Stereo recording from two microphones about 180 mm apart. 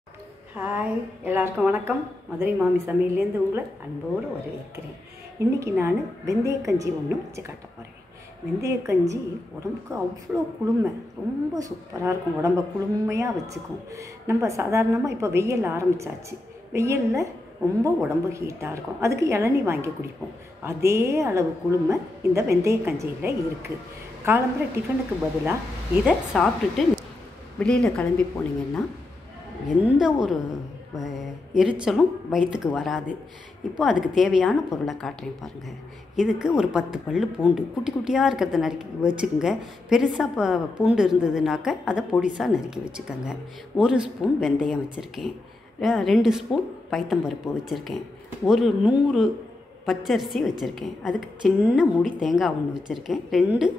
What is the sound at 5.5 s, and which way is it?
A woman's voice, 15° right (ahead or behind).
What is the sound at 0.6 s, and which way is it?
A woman's voice, 10° right (ahead or behind).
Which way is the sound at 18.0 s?
15° right (ahead or behind).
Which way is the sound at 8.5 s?
15° right (ahead or behind).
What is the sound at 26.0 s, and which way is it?
Speech, centre (ahead or behind).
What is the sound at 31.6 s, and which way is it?
Speech, centre (ahead or behind).